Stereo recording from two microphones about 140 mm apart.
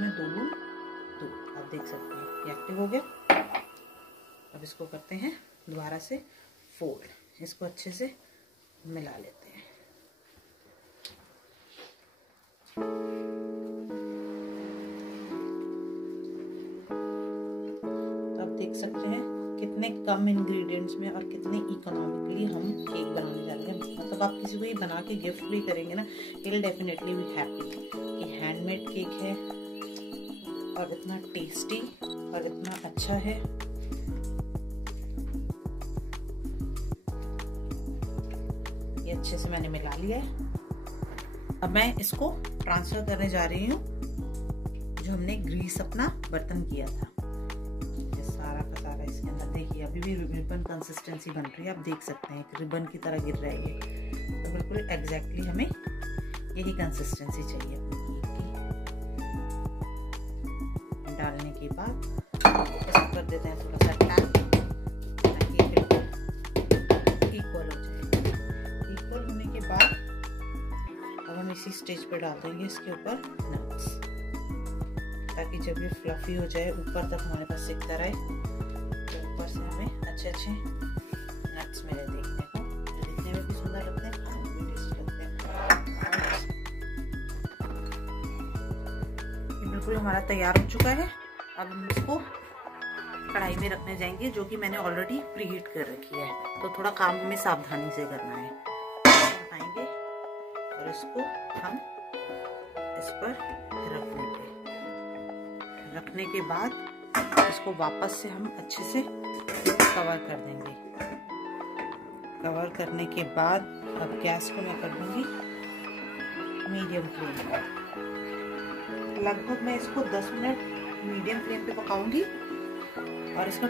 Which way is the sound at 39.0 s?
50° left (ahead or behind).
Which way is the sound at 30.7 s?
50° left (ahead or behind).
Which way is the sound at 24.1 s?
50° left (ahead or behind).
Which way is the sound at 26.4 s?
50° left (ahead or behind).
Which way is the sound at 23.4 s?
30° left (ahead or behind).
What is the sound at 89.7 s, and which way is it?
Speech, 30° left (ahead or behind).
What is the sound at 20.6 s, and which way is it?
Speech, 40° left (ahead or behind).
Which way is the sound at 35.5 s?
Centre (ahead or behind).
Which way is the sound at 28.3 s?
45° left (ahead or behind).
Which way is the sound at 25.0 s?
35° left (ahead or behind).